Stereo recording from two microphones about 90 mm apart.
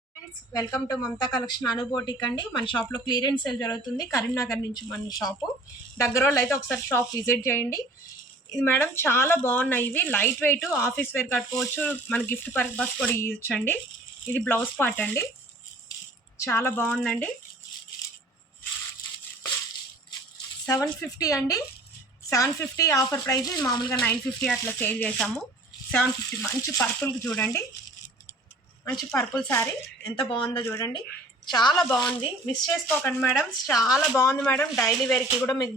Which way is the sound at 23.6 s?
25° left (ahead or behind).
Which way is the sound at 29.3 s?
25° left (ahead or behind).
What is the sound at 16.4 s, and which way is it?
A woman's voice, 25° left (ahead or behind).